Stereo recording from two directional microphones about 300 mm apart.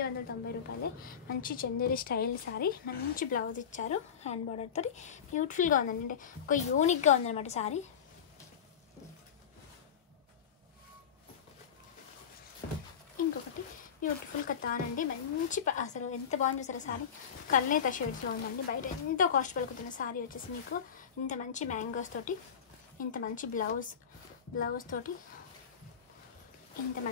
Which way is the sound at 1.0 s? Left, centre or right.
Left.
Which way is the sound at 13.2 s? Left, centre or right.
Left.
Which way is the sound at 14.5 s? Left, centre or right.
Left.